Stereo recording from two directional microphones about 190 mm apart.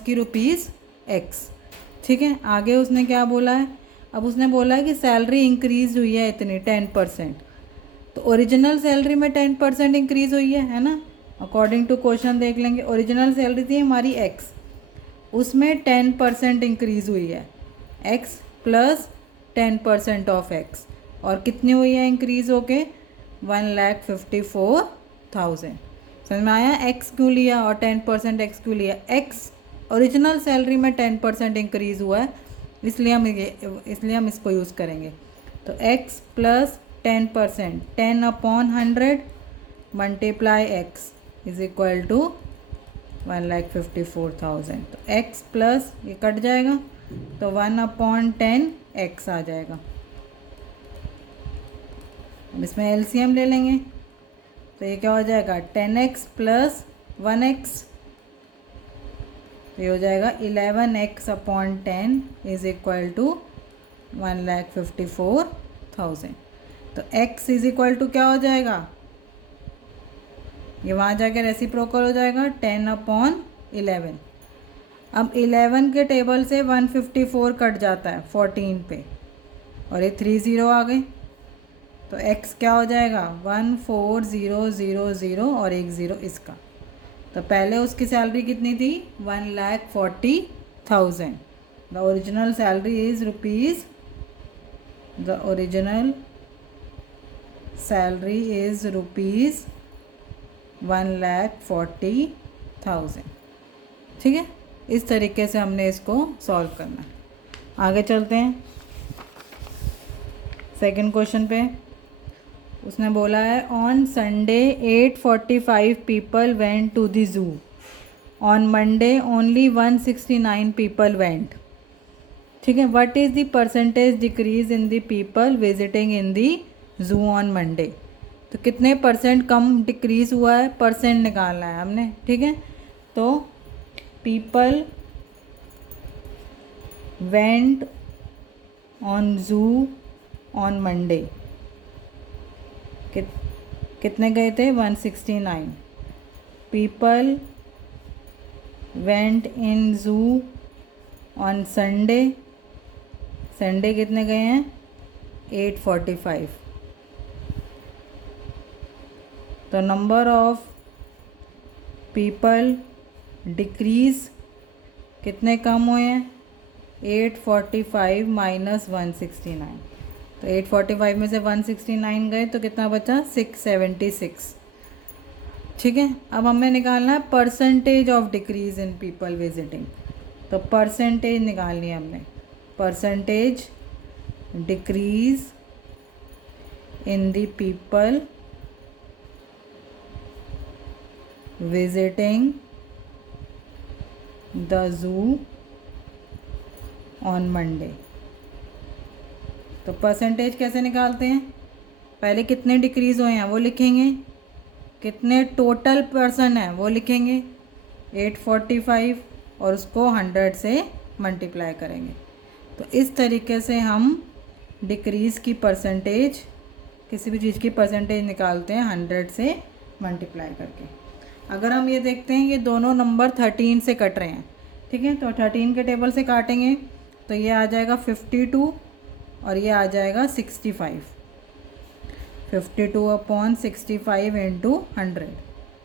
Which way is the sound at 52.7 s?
50° right (ahead or behind).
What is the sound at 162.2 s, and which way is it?
A woman's voice, 45° right (ahead or behind).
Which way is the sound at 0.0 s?
50° right (ahead or behind).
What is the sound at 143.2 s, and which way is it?
A woman's voice, 45° right (ahead or behind).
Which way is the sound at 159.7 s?
40° right (ahead or behind).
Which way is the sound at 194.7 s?
45° right (ahead or behind).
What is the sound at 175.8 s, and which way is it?
A woman's voice, 55° right (ahead or behind).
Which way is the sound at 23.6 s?
50° right (ahead or behind).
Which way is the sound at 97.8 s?
55° right (ahead or behind).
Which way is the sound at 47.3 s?
50° right (ahead or behind).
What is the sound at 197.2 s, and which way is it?
A woman's voice, 45° right (ahead or behind).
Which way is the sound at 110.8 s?
40° right (ahead or behind).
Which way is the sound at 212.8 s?
55° right (ahead or behind).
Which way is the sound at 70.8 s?
55° right (ahead or behind).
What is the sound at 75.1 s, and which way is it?
A woman's voice, 55° right (ahead or behind).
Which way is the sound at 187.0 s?
50° right (ahead or behind).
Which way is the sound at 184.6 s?
50° right (ahead or behind).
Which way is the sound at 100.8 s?
55° right (ahead or behind).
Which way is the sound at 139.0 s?
40° right (ahead or behind).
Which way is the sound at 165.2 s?
45° right (ahead or behind).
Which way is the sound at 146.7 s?
40° right (ahead or behind).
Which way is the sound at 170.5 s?
50° right (ahead or behind).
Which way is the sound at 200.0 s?
50° right (ahead or behind).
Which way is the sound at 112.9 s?
50° right (ahead or behind).